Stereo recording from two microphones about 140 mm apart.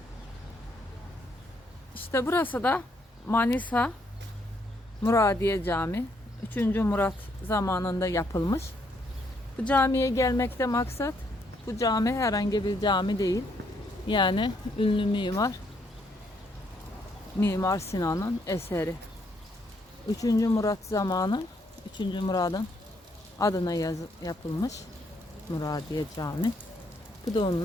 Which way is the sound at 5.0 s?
20° left (ahead or behind).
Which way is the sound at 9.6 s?
15° left (ahead or behind).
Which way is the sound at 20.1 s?
25° left (ahead or behind).